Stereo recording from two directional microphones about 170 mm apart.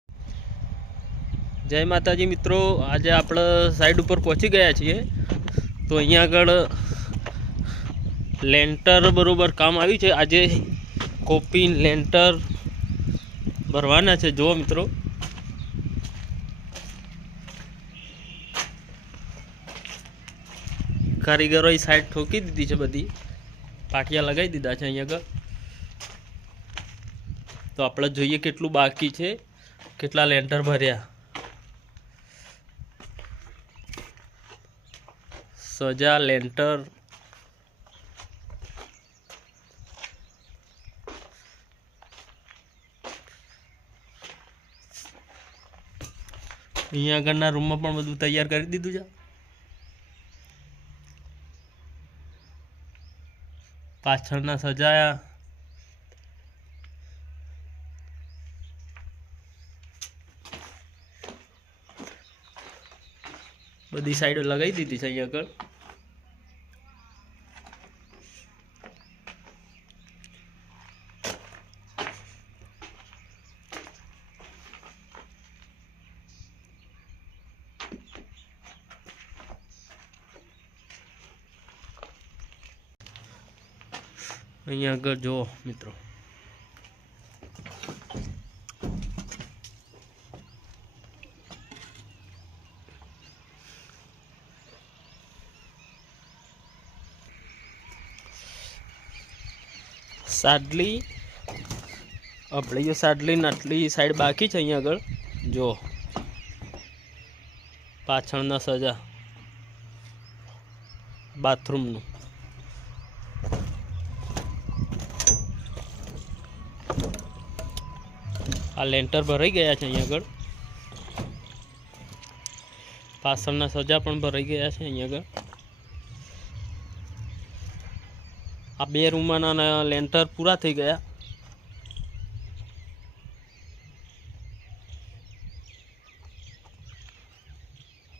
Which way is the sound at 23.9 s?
Centre (ahead or behind).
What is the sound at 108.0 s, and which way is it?
Speech, 5° left (ahead or behind).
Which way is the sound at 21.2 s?
5° left (ahead or behind).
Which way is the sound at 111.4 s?
10° left (ahead or behind).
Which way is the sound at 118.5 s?
Centre (ahead or behind).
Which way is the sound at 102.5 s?
5° left (ahead or behind).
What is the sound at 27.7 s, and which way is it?
Speech, centre (ahead or behind).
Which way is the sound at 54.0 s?
10° left (ahead or behind).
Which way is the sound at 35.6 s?
5° left (ahead or behind).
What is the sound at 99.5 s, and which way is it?
Chicken, 75° left (ahead or behind).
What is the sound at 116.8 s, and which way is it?
Vehicle, 5° right (ahead or behind).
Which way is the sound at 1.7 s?
5° left (ahead or behind).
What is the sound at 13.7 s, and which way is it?
Speech, centre (ahead or behind).